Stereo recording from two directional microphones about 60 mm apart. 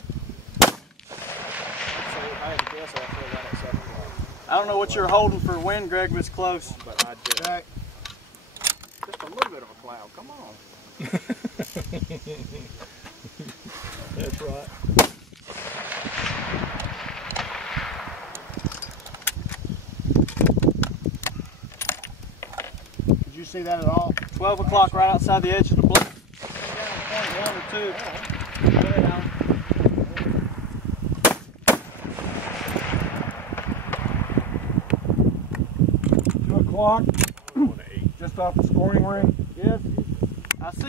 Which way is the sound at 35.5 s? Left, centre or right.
Centre.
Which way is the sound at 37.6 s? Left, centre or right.
Left.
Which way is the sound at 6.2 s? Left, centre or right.
Left.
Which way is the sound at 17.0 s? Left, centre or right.
Centre.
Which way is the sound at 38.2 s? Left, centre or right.
Left.